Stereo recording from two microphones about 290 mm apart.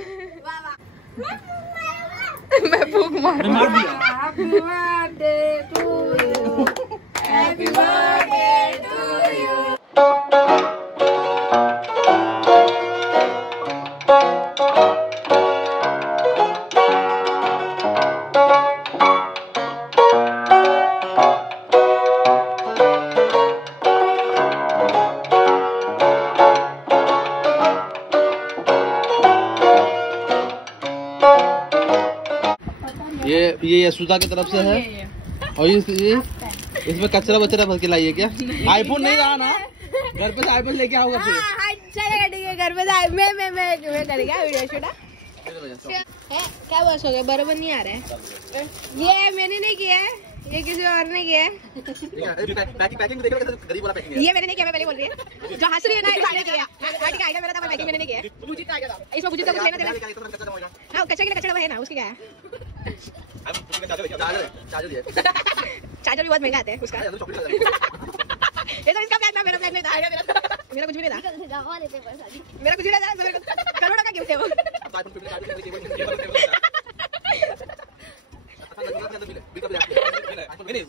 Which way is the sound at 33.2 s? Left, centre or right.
Centre.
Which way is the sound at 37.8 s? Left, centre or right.
Centre.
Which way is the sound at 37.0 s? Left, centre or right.
Centre.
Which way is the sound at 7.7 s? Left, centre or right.
Left.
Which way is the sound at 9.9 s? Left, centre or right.
Centre.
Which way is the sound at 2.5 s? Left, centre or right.
Centre.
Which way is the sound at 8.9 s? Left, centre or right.
Left.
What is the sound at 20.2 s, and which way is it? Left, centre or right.
Music, centre.